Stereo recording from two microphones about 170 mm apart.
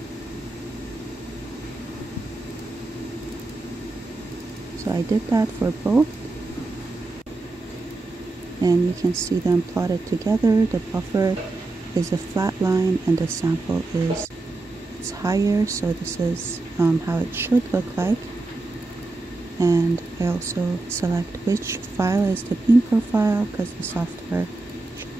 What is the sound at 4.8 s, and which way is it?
Speech, 20° right (ahead or behind).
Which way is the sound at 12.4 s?
15° right (ahead or behind).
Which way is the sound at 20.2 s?
15° right (ahead or behind).